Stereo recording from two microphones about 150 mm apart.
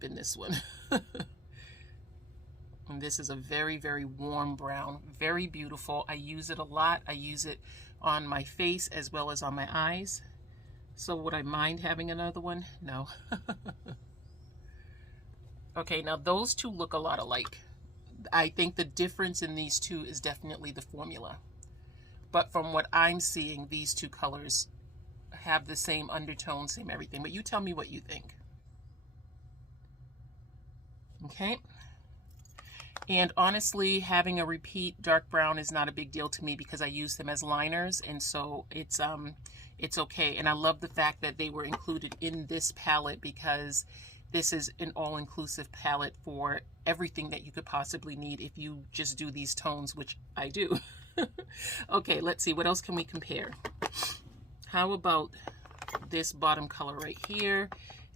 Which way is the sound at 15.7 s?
15° right (ahead or behind).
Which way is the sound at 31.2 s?
20° right (ahead or behind).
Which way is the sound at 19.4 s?
25° right (ahead or behind).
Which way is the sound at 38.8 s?
20° right (ahead or behind).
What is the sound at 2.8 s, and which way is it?
Speech, 25° right (ahead or behind).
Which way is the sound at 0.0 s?
25° right (ahead or behind).